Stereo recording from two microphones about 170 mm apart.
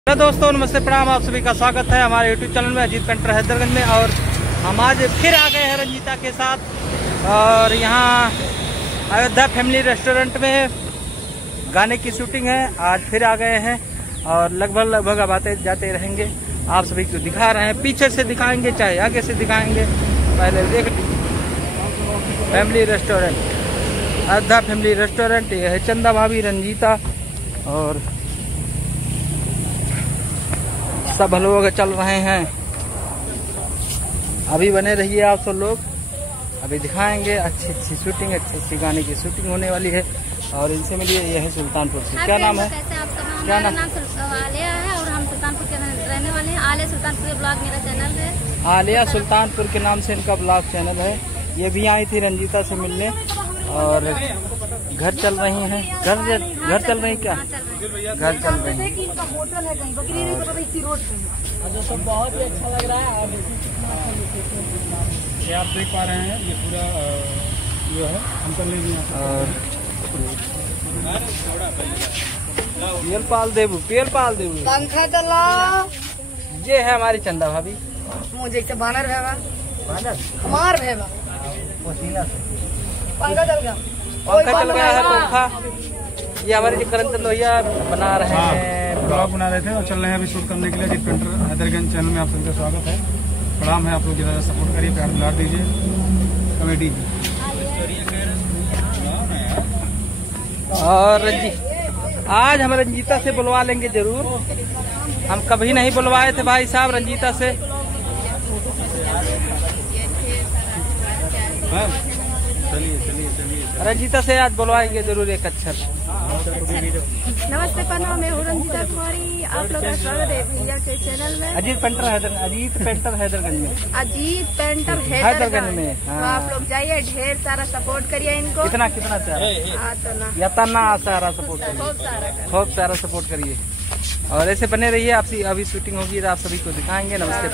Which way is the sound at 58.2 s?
20° left (ahead or behind).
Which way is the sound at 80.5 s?
Centre (ahead or behind).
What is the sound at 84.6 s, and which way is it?
Speech, 10° left (ahead or behind).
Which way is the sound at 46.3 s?
Centre (ahead or behind).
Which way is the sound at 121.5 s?
5° right (ahead or behind).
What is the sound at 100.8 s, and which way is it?
Speech, centre (ahead or behind).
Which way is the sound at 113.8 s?
Centre (ahead or behind).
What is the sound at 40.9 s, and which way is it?
Speech, 35° left (ahead or behind).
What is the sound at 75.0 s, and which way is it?
Speech, 45° left (ahead or behind).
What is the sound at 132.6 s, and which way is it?
Speech, 10° right (ahead or behind).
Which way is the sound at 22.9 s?
Centre (ahead or behind).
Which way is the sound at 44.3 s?
Centre (ahead or behind).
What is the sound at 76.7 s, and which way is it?
Speech, 10° right (ahead or behind).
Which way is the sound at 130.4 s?
5° right (ahead or behind).